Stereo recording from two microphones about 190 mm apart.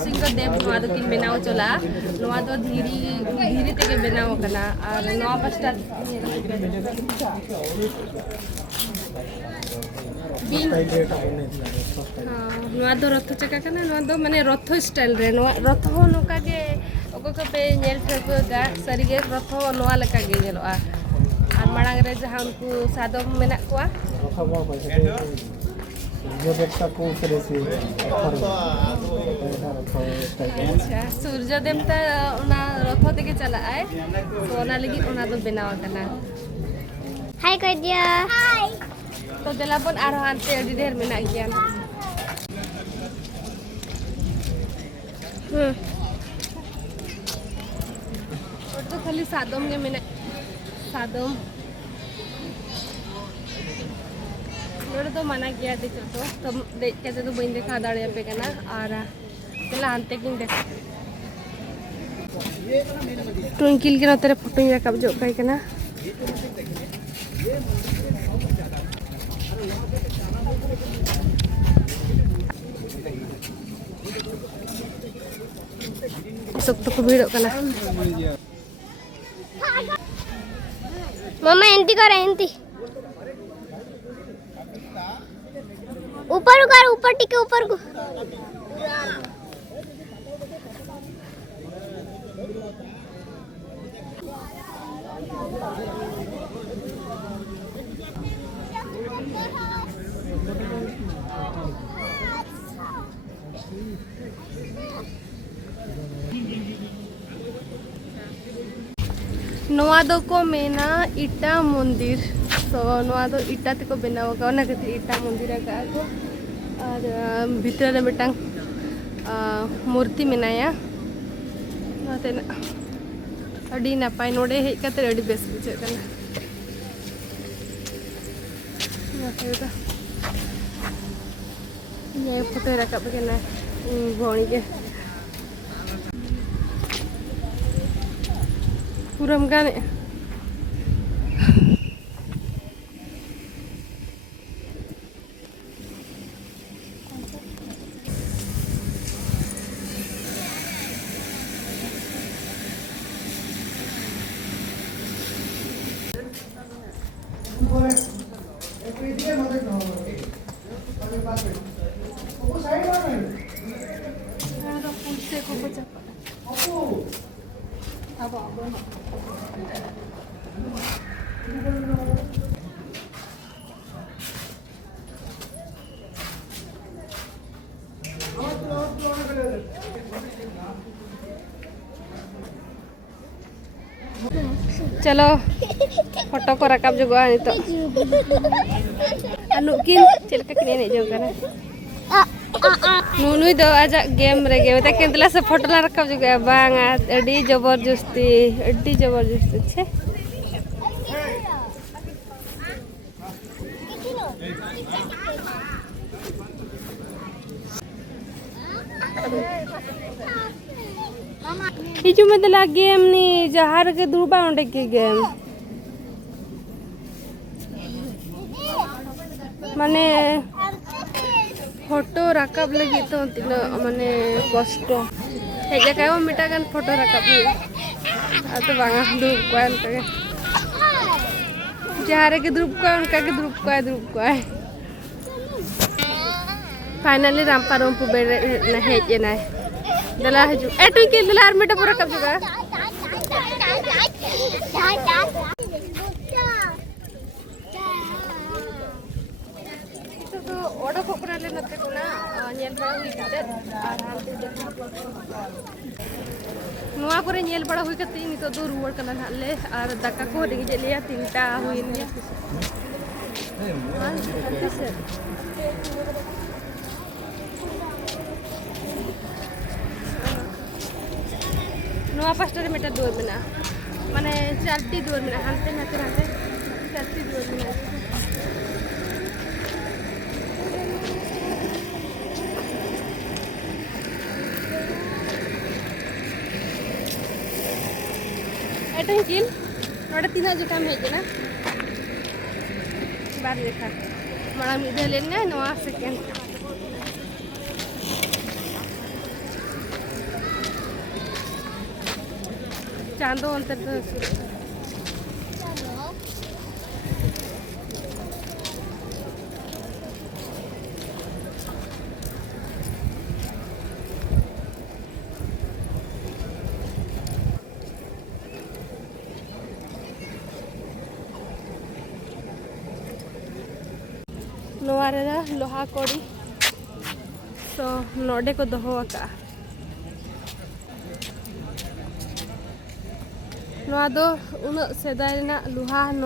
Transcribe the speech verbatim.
देव नवा दो किन बनाव चला नवा दो धीरी धीरी तेगे बनाव कना और नवा पास्टा नवा दो रथ चका कना नवा दो माने रथ स्टाइल रे नवा रथ हो नोका गे ओको पे नेल ठेका सरी गे रथ नवा लका गे नेलोआ और मांग रे जहां उनको सादम मेना कोआ अच्छा सूर्य देवता ओना रथ तेगे चला आए तो ओना लगी ओना दो बनाव कना हाय कह दिया हाय तो देला बन आरो हानते अडी ढेर मेना गया हम तो खाली सादम गे मेना सादम नोड़े तो मना किया देखो तो तब देख के तो बइन देखा दाड़े पे कना और चला अंते किन देख ट्विंकल के नतरे फोटो या कब जो काई कना सब तो को भीड़ कना मम्मा एंती कर एंती ऊपर कर ऊपर टिके ऊपर को नवा दो को मेना इटा मंदिर तो नवा दो इटा ते को बनाव का ना के इटा मंदिर का को और भीतर रे मिटांग मूर्ति मेनाया नाते ना अडी नापाय नोडे हे कते अडी बेस बुझे कना नाते तो ये फोटो रखा बकेना भोणी के पूरम गाने चलो फोटो को रकाब जोगा नितो अनु किन चलका किने ने जोगा ना नुनुई दो आजा गेम रे गेम ते केंतला से फोटो ला रकाब जोगा बांगा अडी जबरदस्ती अडी जबरदस्ती छे हिजू में दला गेम नी जहार के दुबा ओंडे के गेम माने फोटो रकाब लगी तो तीन माने कष्ट हे जगह मिटा गन फोटो रकाब आ तो बांगा दुब कोन के जहार के दुब को उनका के दुब को दुब को फाइनली रामपारों पे बेरे न हेजे ना दला हजू ए तू के दला आर मिटा पूरा कब जगह तो ओडो खोकरा ले नते कोना नेल बड़ा हुई कते आराम से नुआ करे नेल बड़ा हुई कते नि तो दो रुवर कना ले आर दका को देगी जे लिया तीनटा हुई नि हां कते से नुआ पास्टर मीटर दूर में ना माने चारटी दूर में हांते हांते हांते चारटी दूर में एटन किल नोडे तीना जटा में हेजना बार देखा माड़ा मिदे लेना नोआ सेकेंड चांदो अंतर तो नोवारे दा लोहा कोड़ी तो नोडे को दोहो का नोआ दो उन सेदाय ना लोहा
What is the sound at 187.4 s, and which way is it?
Speech, 20° left (ahead or behind).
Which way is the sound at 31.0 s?
Centre (ahead or behind).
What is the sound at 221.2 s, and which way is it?
Children playing, 45° right (ahead or behind).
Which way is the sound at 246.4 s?
55° right (ahead or behind).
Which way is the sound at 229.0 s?
40° left (ahead or behind).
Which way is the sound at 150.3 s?
60° right (ahead or behind).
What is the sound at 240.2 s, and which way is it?
Speech, 5° left (ahead or behind).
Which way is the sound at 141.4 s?
Centre (ahead or behind).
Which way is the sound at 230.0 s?
30° left (ahead or behind).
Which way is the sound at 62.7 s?
55° left (ahead or behind).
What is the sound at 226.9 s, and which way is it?
A child's voice, 50° left (ahead or behind).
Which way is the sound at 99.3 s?
25° left (ahead or behind).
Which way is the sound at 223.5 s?
Centre (ahead or behind).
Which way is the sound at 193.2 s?
Centre (ahead or behind).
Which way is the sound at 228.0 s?
40° left (ahead or behind).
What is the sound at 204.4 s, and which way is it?
Speech, 70° right (ahead or behind).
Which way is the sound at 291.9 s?
60° left (ahead or behind).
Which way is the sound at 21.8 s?
5° right (ahead or behind).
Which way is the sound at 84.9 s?
35° left (ahead or behind).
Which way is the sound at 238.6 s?
45° right (ahead or behind).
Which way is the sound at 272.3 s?
10° left (ahead or behind).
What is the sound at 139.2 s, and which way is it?
Speech, 10° left (ahead or behind).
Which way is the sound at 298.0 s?
35° left (ahead or behind).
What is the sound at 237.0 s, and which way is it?
Speech, 10° left (ahead or behind).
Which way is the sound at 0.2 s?
Centre (ahead or behind).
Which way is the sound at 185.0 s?
5° left (ahead or behind).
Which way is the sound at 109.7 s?
Centre (ahead or behind).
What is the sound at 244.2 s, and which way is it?
Children playing, 40° right (ahead or behind).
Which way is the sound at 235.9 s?
35° right (ahead or behind).